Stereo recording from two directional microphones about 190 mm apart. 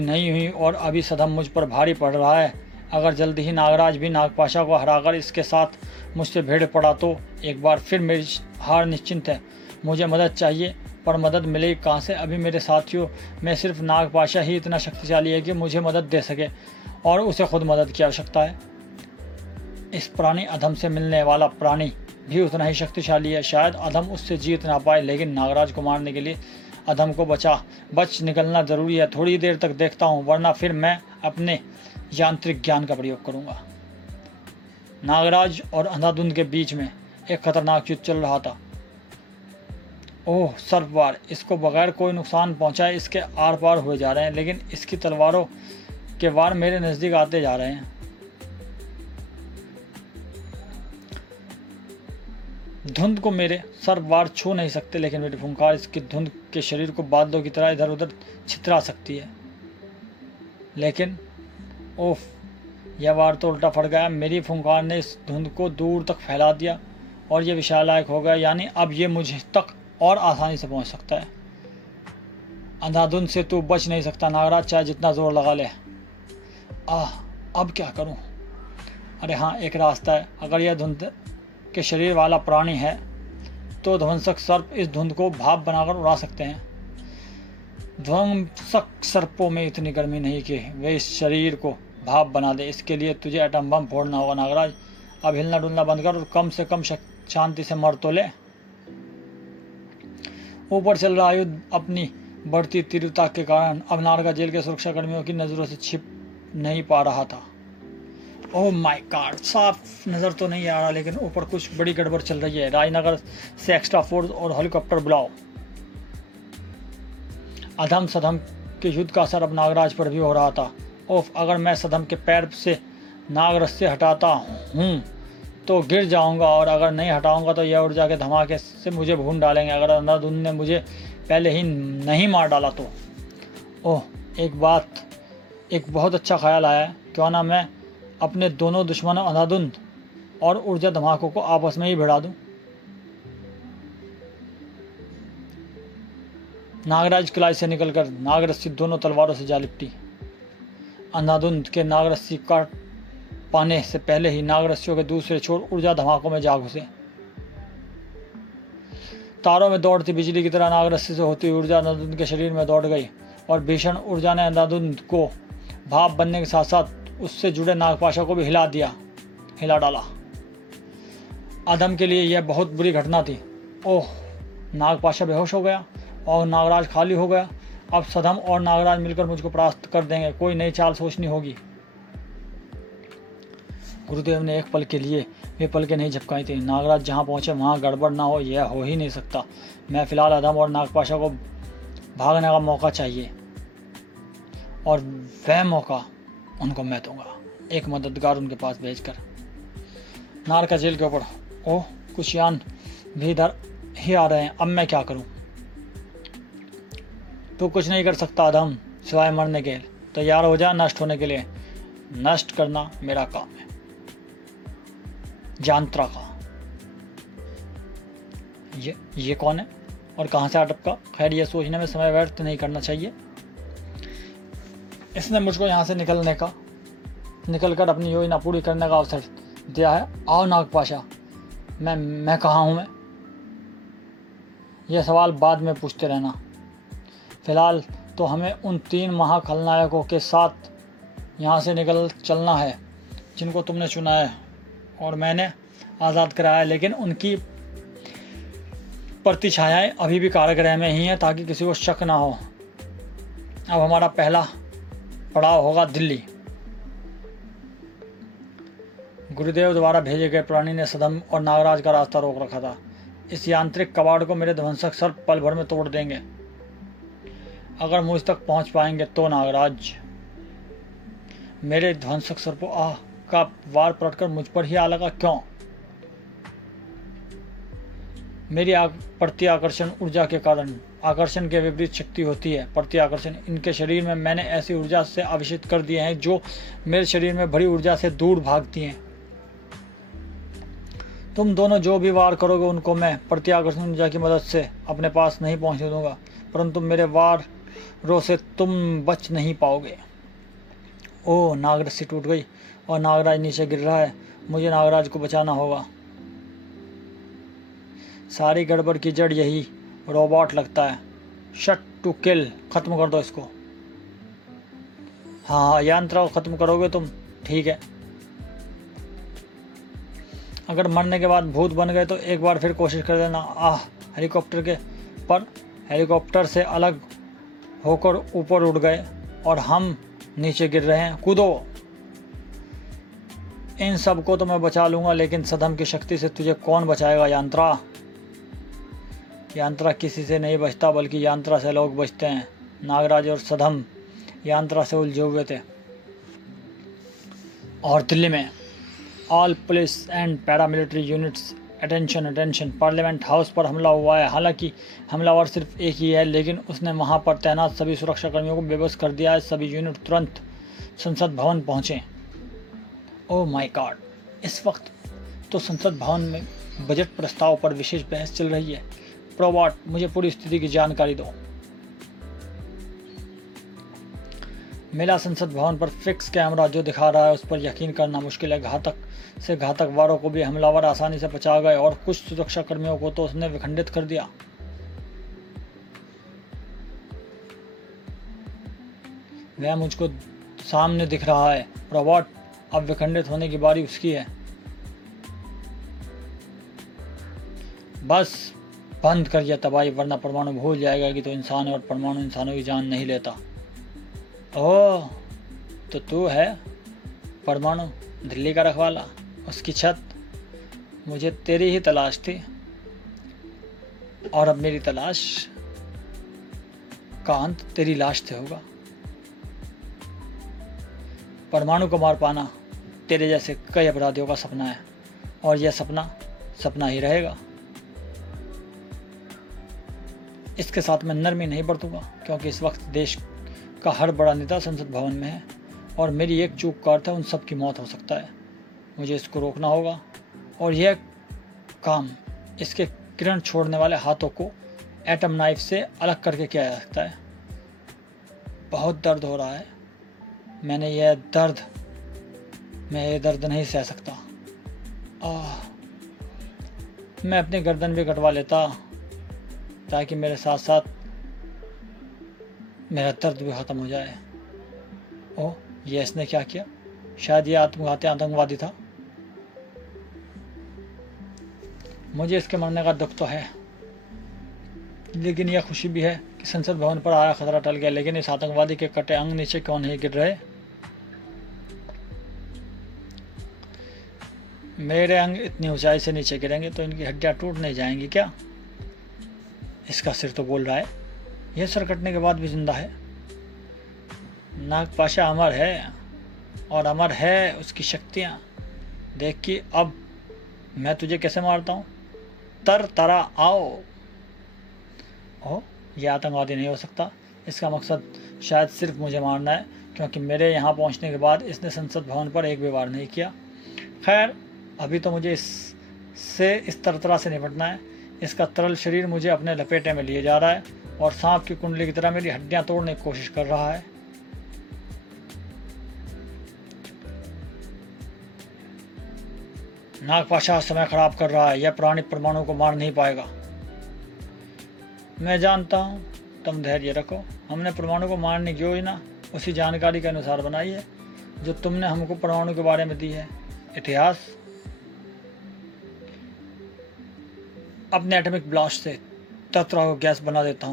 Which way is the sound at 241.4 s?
25° left (ahead or behind).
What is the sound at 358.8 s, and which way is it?
Speech, 25° left (ahead or behind).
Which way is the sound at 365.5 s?
25° left (ahead or behind).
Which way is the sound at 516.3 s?
55° left (ahead or behind).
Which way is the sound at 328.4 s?
40° left (ahead or behind).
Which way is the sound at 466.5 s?
45° left (ahead or behind).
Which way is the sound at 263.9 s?
45° left (ahead or behind).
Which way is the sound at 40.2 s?
30° left (ahead or behind).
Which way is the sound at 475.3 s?
60° left (ahead or behind).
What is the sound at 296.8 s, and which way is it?
Speech, 40° left (ahead or behind).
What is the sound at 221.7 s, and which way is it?
Speech, 30° left (ahead or behind).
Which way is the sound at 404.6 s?
40° left (ahead or behind).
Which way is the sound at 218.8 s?
55° left (ahead or behind).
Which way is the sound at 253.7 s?
55° left (ahead or behind).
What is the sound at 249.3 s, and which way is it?
Speech, 55° left (ahead or behind).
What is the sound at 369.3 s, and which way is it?
Speech, 40° left (ahead or behind).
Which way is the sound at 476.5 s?
35° left (ahead or behind).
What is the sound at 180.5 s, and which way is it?
A man's voice, 50° left (ahead or behind).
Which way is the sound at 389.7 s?
30° left (ahead or behind).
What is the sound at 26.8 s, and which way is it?
Speech, 30° left (ahead or behind).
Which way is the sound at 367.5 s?
40° left (ahead or behind).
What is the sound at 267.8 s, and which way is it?
Speech, 60° left (ahead or behind).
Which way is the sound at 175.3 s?
25° left (ahead or behind).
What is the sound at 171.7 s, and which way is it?
A man's voice, 55° left (ahead or behind).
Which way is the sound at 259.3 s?
45° left (ahead or behind).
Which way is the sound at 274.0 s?
30° left (ahead or behind).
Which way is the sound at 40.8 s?
50° left (ahead or behind).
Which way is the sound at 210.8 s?
25° left (ahead or behind).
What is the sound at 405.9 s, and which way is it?
Speech, 30° left (ahead or behind).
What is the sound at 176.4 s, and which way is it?
Speech, 40° left (ahead or behind).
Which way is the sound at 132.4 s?
45° left (ahead or behind).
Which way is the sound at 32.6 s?
35° left (ahead or behind).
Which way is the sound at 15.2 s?
55° left (ahead or behind).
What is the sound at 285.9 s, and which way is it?
Speech, 55° left (ahead or behind).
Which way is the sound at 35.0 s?
50° left (ahead or behind).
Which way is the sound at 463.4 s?
30° left (ahead or behind).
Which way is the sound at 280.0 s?
35° left (ahead or behind).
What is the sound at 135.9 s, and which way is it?
A man's voice, 25° left (ahead or behind).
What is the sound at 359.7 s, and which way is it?
Speech, 35° left (ahead or behind).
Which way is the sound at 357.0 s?
30° left (ahead or behind).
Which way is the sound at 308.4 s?
45° left (ahead or behind).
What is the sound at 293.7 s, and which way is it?
Speech, 30° left (ahead or behind).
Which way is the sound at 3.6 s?
50° left (ahead or behind).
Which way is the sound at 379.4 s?
30° left (ahead or behind).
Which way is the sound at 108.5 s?
40° left (ahead or behind).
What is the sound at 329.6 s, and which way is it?
Speech, 30° left (ahead or behind).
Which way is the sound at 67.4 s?
45° left (ahead or behind).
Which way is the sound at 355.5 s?
55° left (ahead or behind).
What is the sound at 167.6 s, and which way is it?
Speech, 30° left (ahead or behind).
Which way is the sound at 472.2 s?
55° left (ahead or behind).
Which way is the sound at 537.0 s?
45° left (ahead or behind).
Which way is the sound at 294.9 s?
45° left (ahead or behind).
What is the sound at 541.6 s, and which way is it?
Speech, 55° left (ahead or behind).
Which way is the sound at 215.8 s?
55° left (ahead or behind).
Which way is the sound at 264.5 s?
30° left (ahead or behind).